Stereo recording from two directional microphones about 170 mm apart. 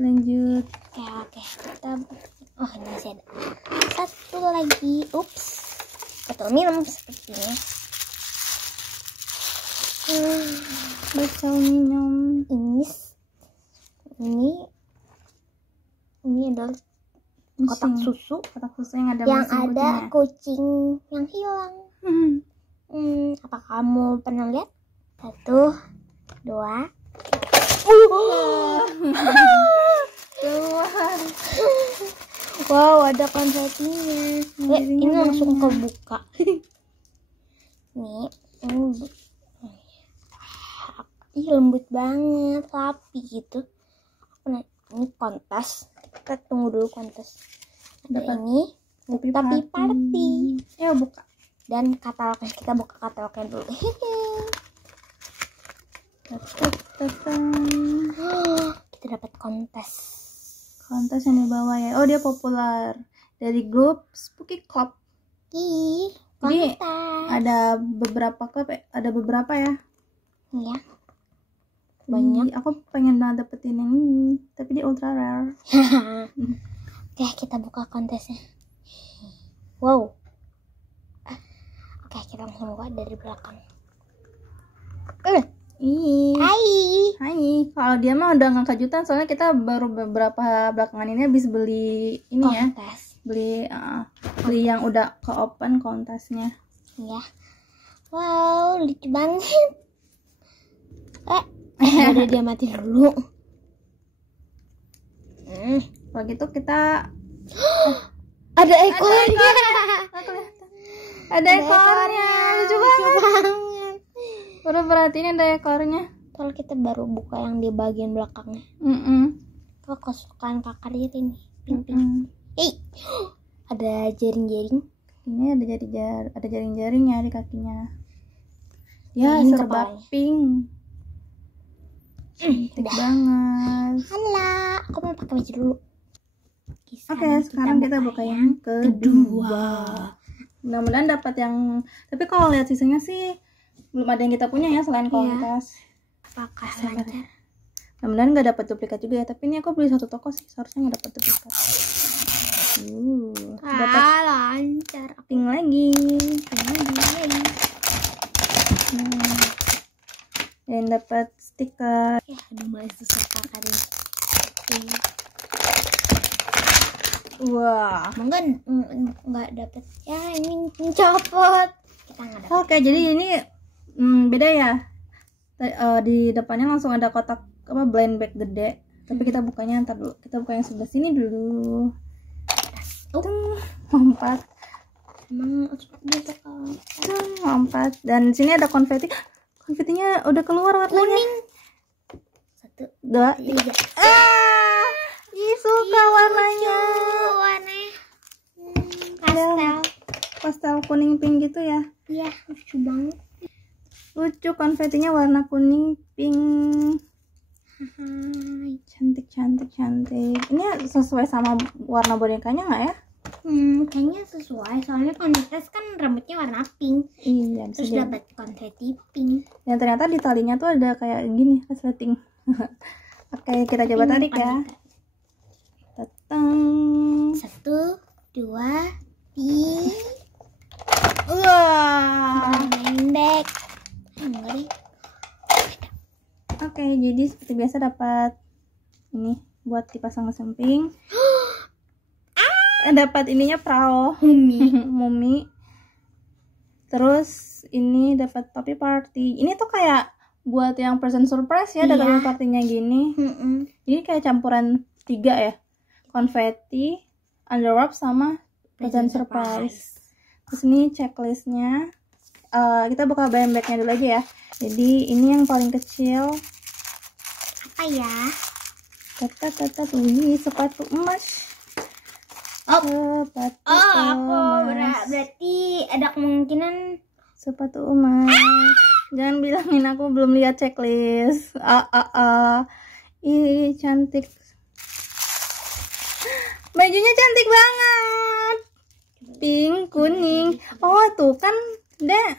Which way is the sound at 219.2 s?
15° left (ahead or behind).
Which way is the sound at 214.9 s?
45° right (ahead or behind).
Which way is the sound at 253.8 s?
10° left (ahead or behind).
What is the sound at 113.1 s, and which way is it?
Babbling, 20° right (ahead or behind).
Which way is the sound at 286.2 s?
15° left (ahead or behind).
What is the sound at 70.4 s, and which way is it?
Speech, 20° right (ahead or behind).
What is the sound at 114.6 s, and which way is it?
A child's voice, 20° left (ahead or behind).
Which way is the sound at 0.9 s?
30° right (ahead or behind).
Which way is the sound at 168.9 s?
50° right (ahead or behind).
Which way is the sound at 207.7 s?
50° right (ahead or behind).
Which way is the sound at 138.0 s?
40° right (ahead or behind).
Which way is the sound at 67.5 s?
20° left (ahead or behind).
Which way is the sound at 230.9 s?
15° left (ahead or behind).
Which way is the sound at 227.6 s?
60° right (ahead or behind).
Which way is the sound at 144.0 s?
35° left (ahead or behind).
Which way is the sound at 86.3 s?
20° right (ahead or behind).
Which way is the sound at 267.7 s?
40° right (ahead or behind).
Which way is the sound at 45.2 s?
25° right (ahead or behind).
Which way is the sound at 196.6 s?
30° right (ahead or behind).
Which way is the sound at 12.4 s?
20° right (ahead or behind).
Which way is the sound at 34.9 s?
25° right (ahead or behind).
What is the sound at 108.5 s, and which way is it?
A woman's voice, 25° right (ahead or behind).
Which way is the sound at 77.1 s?
25° right (ahead or behind).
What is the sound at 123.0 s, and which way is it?
Speech, 30° right (ahead or behind).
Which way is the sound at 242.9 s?
15° left (ahead or behind).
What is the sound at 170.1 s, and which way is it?
Speech, 35° right (ahead or behind).